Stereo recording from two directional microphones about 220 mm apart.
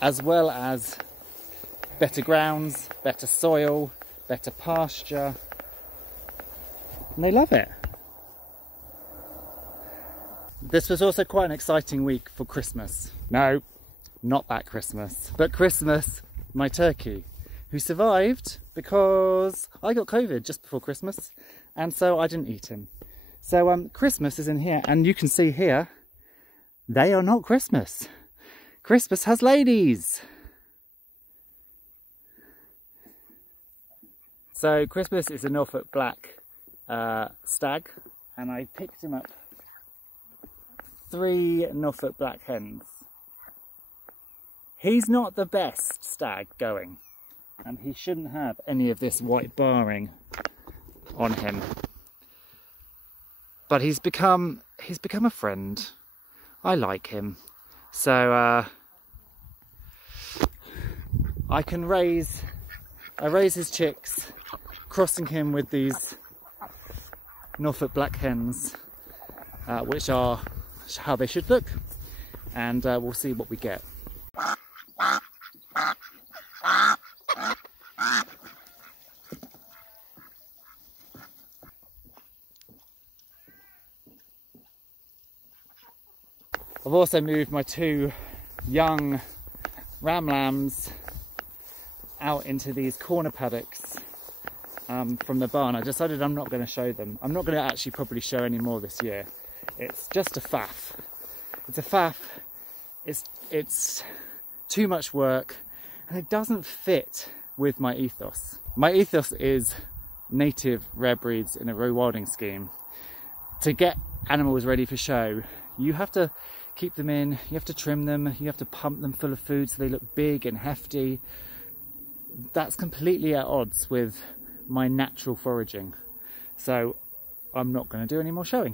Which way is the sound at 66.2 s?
10° right (ahead or behind).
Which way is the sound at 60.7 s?
30° left (ahead or behind).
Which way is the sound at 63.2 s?
Centre (ahead or behind).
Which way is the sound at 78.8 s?
10° left (ahead or behind).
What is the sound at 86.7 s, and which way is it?
Speech, centre (ahead or behind).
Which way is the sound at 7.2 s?
25° left (ahead or behind).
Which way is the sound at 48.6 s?
15° left (ahead or behind).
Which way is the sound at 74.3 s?
10° left (ahead or behind).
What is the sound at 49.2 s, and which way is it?
Speech, 45° left (ahead or behind).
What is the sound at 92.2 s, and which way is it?
Speech, 5° right (ahead or behind).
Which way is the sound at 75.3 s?
5° left (ahead or behind).